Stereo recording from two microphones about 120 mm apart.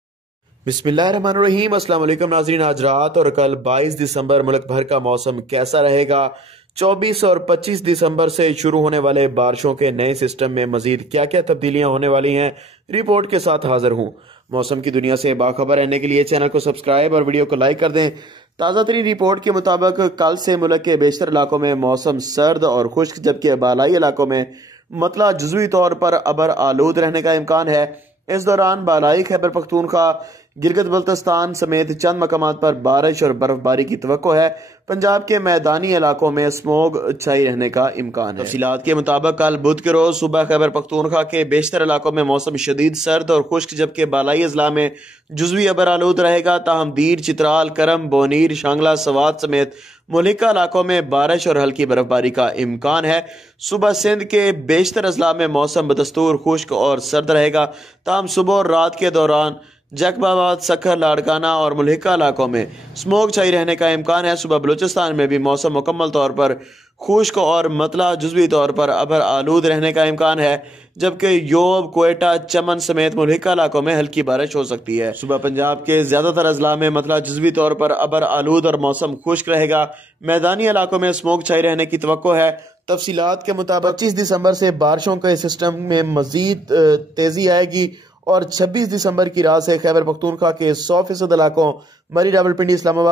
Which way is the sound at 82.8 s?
40° right (ahead or behind).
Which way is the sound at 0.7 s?
40° right (ahead or behind).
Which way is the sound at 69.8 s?
5° right (ahead or behind).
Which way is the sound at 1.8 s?
55° right (ahead or behind).